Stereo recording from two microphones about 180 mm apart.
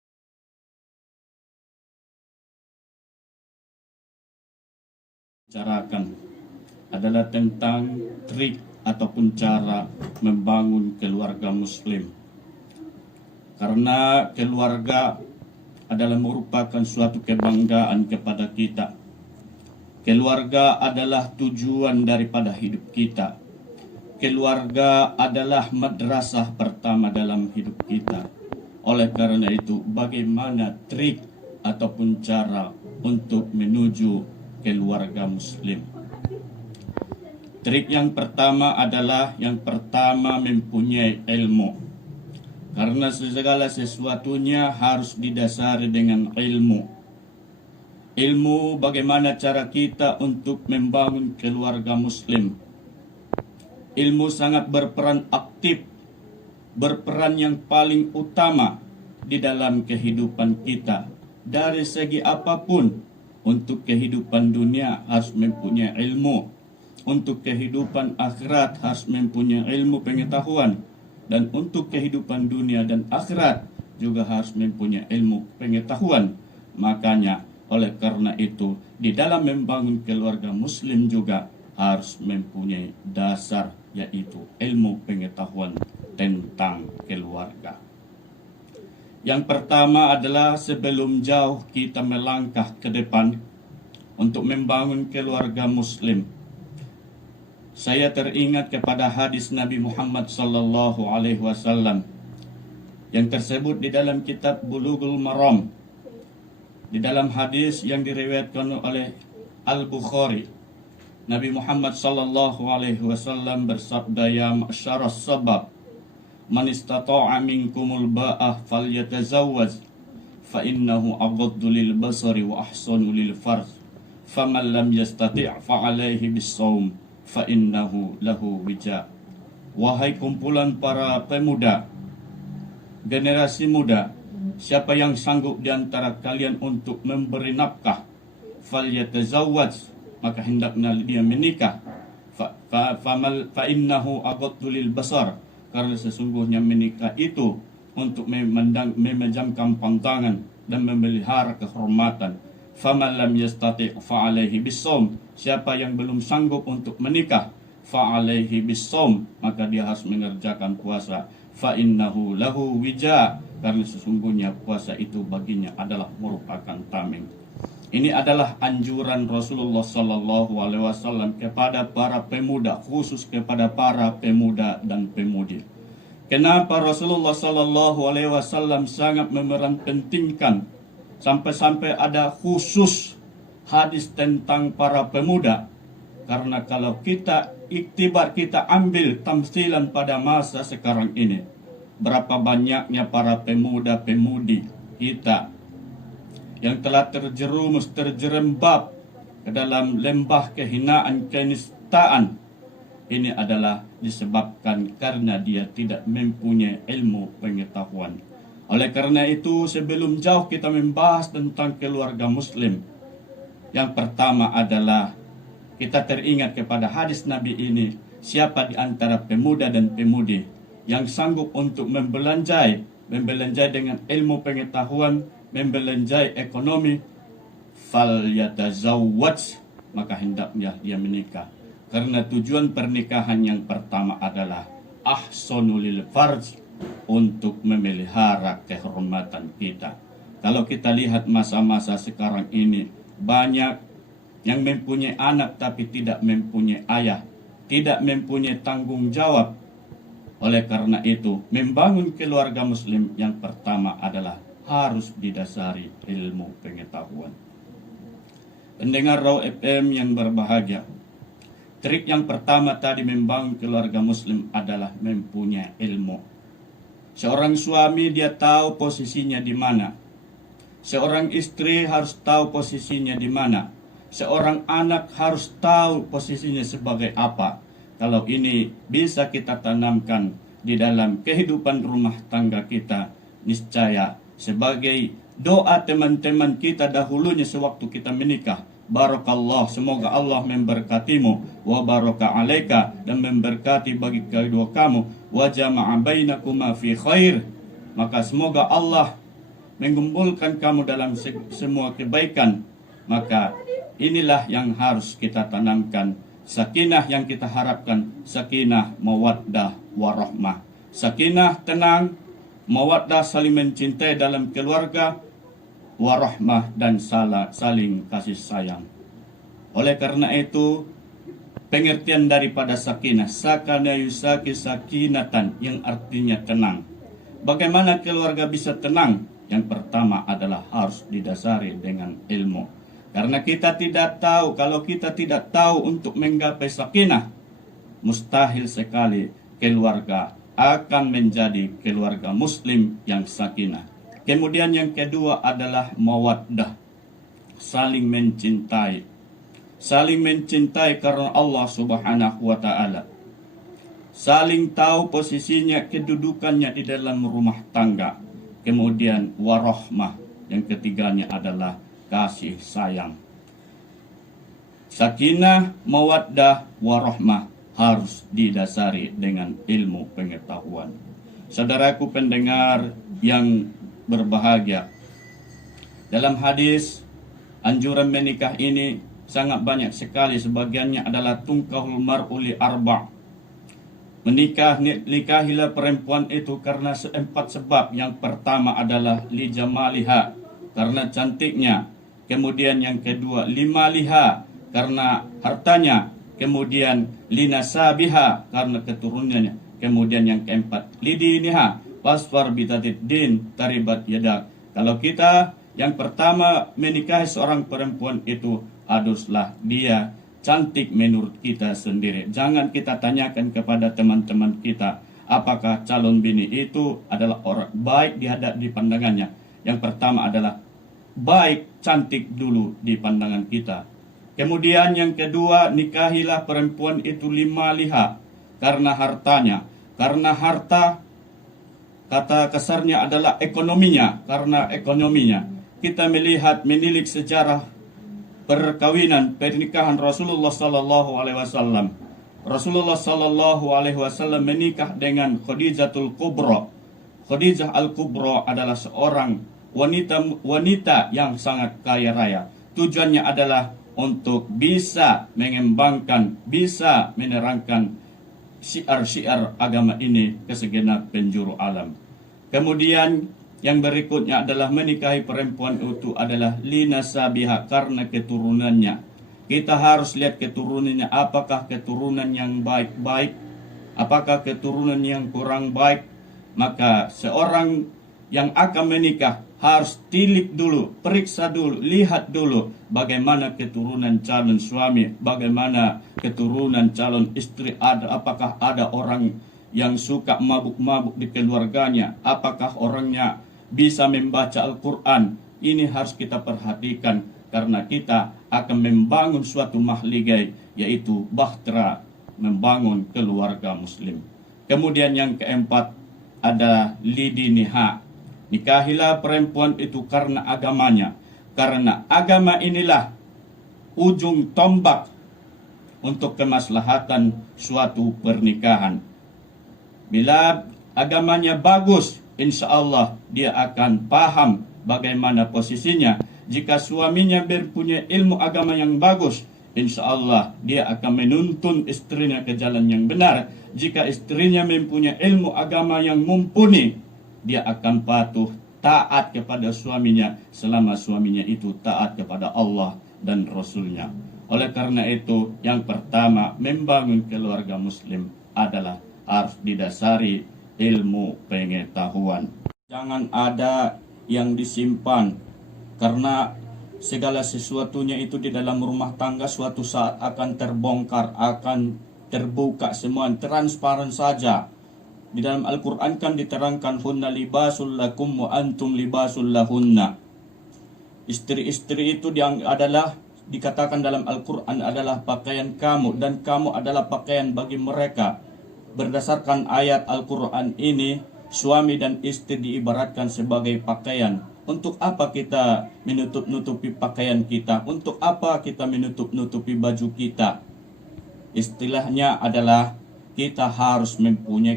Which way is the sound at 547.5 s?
60° left (ahead or behind).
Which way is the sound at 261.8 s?
65° left (ahead or behind).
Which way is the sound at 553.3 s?
30° left (ahead or behind).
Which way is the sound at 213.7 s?
65° left (ahead or behind).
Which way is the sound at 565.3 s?
30° left (ahead or behind).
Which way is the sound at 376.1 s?
65° left (ahead or behind).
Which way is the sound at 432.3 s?
60° left (ahead or behind).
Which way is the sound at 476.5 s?
65° left (ahead or behind).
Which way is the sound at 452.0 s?
65° left (ahead or behind).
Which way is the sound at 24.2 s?
65° left (ahead or behind).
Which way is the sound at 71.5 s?
75° left (ahead or behind).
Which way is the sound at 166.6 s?
65° left (ahead or behind).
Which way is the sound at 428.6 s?
60° left (ahead or behind).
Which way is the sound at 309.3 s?
70° left (ahead or behind).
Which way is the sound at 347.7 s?
65° left (ahead or behind).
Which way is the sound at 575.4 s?
30° left (ahead or behind).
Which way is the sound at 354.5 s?
65° left (ahead or behind).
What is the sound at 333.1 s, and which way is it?
Speech, 65° left (ahead or behind).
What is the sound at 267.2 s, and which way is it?
Speech, 65° left (ahead or behind).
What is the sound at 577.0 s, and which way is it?
Speech, 30° left (ahead or behind).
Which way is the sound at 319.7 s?
65° left (ahead or behind).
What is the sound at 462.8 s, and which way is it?
A man's voice, 65° left (ahead or behind).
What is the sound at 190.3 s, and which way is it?
A man's voice, 65° left (ahead or behind).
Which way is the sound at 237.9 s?
65° left (ahead or behind).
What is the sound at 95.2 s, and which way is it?
A man's voice, 70° left (ahead or behind).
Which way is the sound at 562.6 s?
30° left (ahead or behind).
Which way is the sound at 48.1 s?
75° left (ahead or behind).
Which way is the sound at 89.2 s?
70° left (ahead or behind).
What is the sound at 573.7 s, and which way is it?
Speech, 30° left (ahead or behind).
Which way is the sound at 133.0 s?
65° left (ahead or behind).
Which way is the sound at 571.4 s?
30° left (ahead or behind).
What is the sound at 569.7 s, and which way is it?
Speech, 30° left (ahead or behind).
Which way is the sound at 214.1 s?
65° left (ahead or behind).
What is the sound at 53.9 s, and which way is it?
Speech, 70° left (ahead or behind).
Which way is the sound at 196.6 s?
65° left (ahead or behind).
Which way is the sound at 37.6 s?
75° left (ahead or behind).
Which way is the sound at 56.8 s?
70° left (ahead or behind).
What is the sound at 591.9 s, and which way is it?
Speech, 30° left (ahead or behind).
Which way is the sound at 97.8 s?
70° left (ahead or behind).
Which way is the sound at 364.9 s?
65° left (ahead or behind).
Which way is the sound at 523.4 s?
65° left (ahead or behind).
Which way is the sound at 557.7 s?
30° left (ahead or behind).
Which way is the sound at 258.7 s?
65° left (ahead or behind).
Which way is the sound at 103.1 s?
70° left (ahead or behind).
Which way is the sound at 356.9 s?
65° left (ahead or behind).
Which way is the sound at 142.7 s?
65° left (ahead or behind).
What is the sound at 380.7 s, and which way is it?
A man's voice, 65° left (ahead or behind).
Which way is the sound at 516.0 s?
70° left (ahead or behind).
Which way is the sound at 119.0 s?
70° left (ahead or behind).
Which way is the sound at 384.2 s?
65° left (ahead or behind).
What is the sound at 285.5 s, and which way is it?
A man's voice, 65° left (ahead or behind).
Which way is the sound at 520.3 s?
65° left (ahead or behind).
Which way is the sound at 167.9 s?
65° left (ahead or behind).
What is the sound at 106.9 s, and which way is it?
A man's voice, 70° left (ahead or behind).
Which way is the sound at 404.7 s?
65° left (ahead or behind).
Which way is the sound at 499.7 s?
70° left (ahead or behind).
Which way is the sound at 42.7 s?
75° left (ahead or behind).